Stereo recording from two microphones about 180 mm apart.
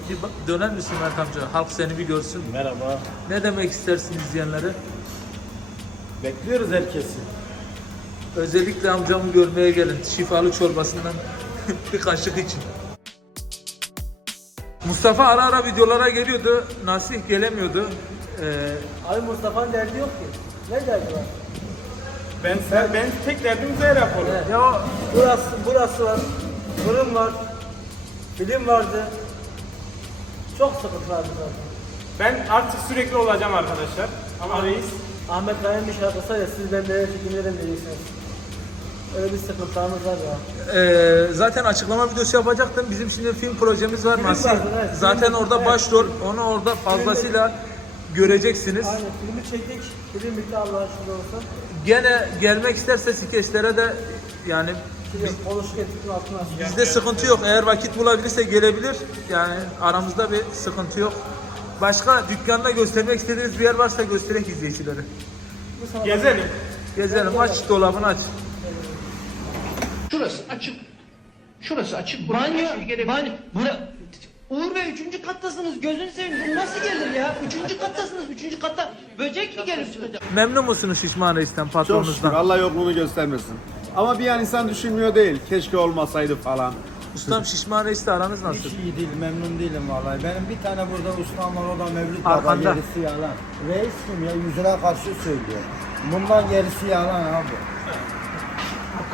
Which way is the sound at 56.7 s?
20° right (ahead or behind).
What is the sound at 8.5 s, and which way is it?
A man's voice, 10° right (ahead or behind).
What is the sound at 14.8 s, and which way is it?
A man's voice, 10° right (ahead or behind).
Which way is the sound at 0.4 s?
5° right (ahead or behind).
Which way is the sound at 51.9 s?
5° right (ahead or behind).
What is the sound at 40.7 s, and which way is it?
A man's voice, 15° right (ahead or behind).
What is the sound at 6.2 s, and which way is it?
A man's voice, centre (ahead or behind).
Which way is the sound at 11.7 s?
5° right (ahead or behind).